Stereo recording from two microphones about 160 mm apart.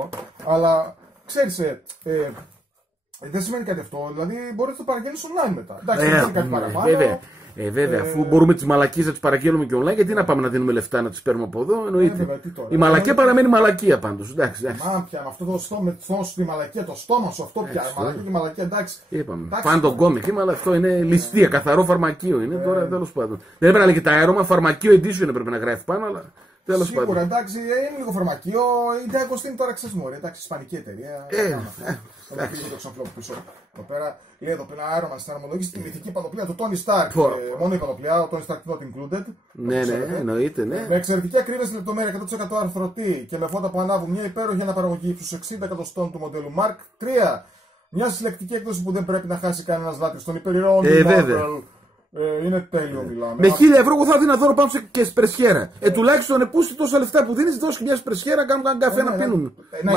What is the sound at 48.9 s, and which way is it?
Speech, 25° right (ahead or behind).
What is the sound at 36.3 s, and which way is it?
Speech, 35° right (ahead or behind).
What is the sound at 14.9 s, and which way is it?
Speech, 40° right (ahead or behind).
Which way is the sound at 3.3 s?
30° right (ahead or behind).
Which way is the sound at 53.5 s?
15° right (ahead or behind).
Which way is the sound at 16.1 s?
45° right (ahead or behind).